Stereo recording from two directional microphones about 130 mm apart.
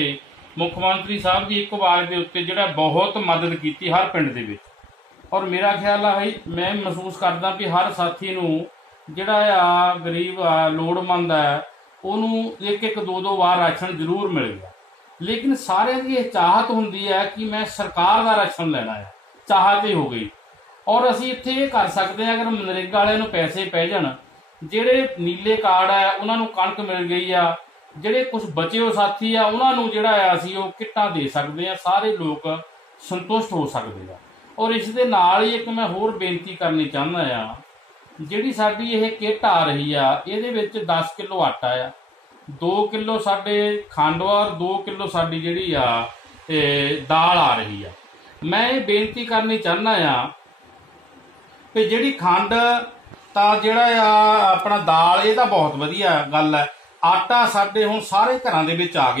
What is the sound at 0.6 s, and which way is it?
A man's voice, 30° right (ahead or behind).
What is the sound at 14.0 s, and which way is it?
Speech, 25° left (ahead or behind).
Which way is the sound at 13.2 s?
10° left (ahead or behind).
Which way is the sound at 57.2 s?
15° right (ahead or behind).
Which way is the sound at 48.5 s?
Centre (ahead or behind).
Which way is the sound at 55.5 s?
10° right (ahead or behind).